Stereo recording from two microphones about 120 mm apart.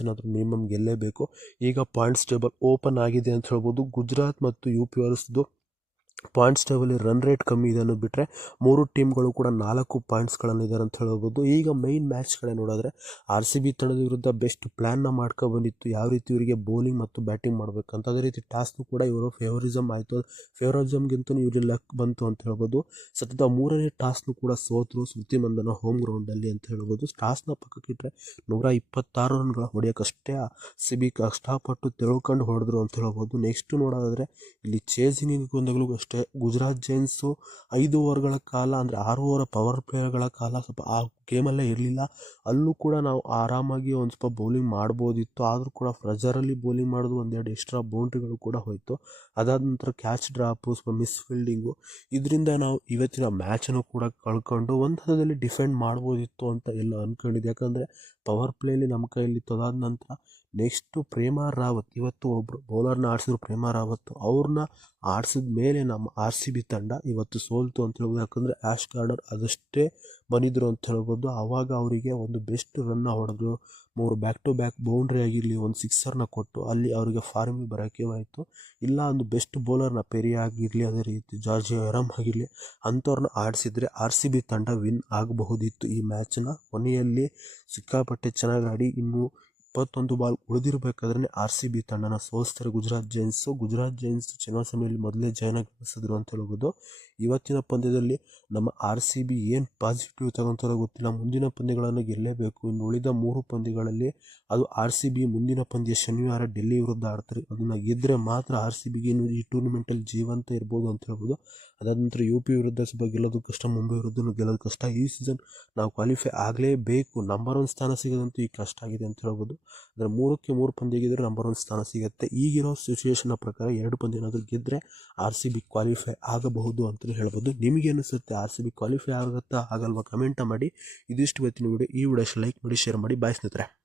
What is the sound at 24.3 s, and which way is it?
Speech, 15° left (ahead or behind).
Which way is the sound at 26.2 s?
20° left (ahead or behind).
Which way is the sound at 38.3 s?
35° left (ahead or behind).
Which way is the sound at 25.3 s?
35° left (ahead or behind).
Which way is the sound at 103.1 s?
25° left (ahead or behind).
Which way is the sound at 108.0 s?
50° left (ahead or behind).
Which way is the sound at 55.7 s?
40° left (ahead or behind).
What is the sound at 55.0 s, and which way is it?
Speech, 25° left (ahead or behind).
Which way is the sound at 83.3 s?
5° left (ahead or behind).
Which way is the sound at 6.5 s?
25° left (ahead or behind).